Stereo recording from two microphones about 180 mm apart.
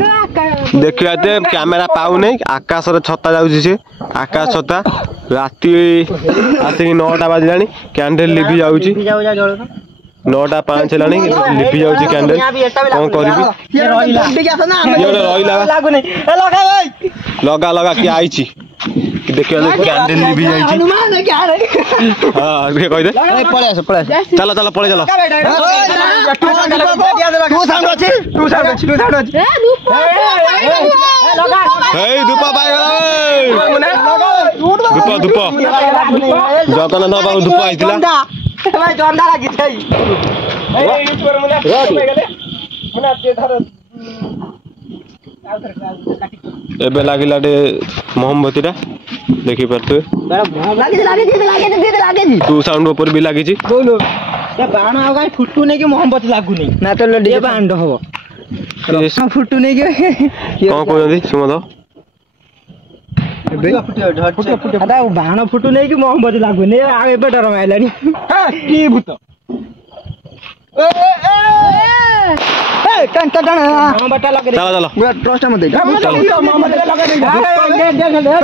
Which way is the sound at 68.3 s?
45° right (ahead or behind).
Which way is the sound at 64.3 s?
40° right (ahead or behind).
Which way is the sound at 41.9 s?
45° left (ahead or behind).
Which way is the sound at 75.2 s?
75° left (ahead or behind).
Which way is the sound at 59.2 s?
70° right (ahead or behind).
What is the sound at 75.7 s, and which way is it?
A man's voice, 55° right (ahead or behind).